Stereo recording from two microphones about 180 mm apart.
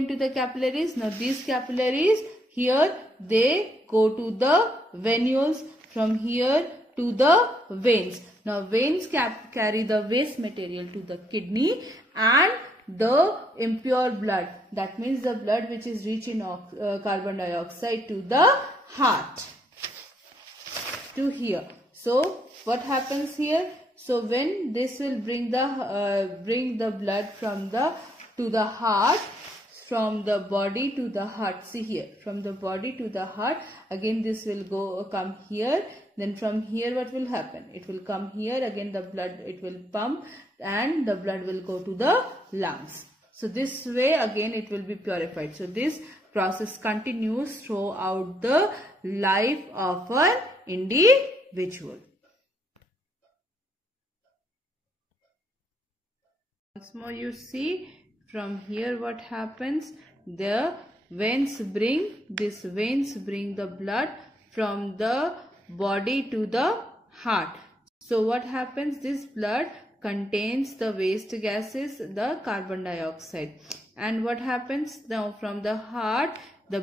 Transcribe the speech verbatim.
to the capillaries. Now these capillaries here, they go to the venules, from here to the veins. Now veins cap carry the waste material to the kidney and the impure blood, that means the blood which is rich in uh, carbon dioxide, to the heart, to here. So what happens here? So when this will bring the uh, bring the blood from the to the heart, from the body to the heart. See here, from the body to the heart. Again this will go uh, come here. Then from here what will happen? It will come here. Again the blood, it will pump and the blood will go to the lungs. So this way again it will be purified. So this process continues throughout the life of an individual. Once more you see, from here what happens? The veins bring, these veins bring the blood from the body to the heart. So what happens? This blood contains the waste gases, the carbon dioxide. And what happens now? From the heart,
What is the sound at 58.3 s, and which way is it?
A woman's voice, 5° right (ahead or behind).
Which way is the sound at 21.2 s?
10° right (ahead or behind).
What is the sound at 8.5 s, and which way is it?
A woman's voice, 10° right (ahead or behind).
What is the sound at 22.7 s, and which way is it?
A woman's voice, 15° right (ahead or behind).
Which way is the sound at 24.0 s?
15° right (ahead or behind).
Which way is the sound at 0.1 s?
Centre (ahead or behind).